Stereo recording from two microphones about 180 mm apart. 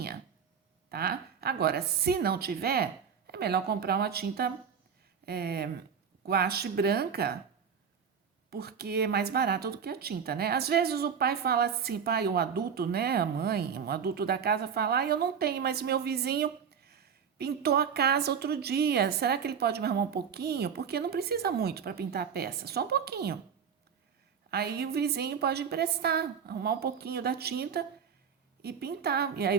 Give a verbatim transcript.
tá? Agora, se não tiver, é melhor comprar uma tinta é, guache branca, porque é mais barato do que a tinta, né? Às vezes o pai fala assim, pai, o adulto, né, a mãe, o adulto da casa fala, ah, eu não tenho, mas meu vizinho pintou a casa outro dia, será que ele pode me arrumar um pouquinho? Porque não precisa muito para pintar a peça, só um pouquinho. Aí o vizinho pode emprestar, arrumar um pouquinho da tinta e pintar. E aí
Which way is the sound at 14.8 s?
60° right (ahead or behind).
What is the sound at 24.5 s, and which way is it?
A woman's voice, 65° right (ahead or behind).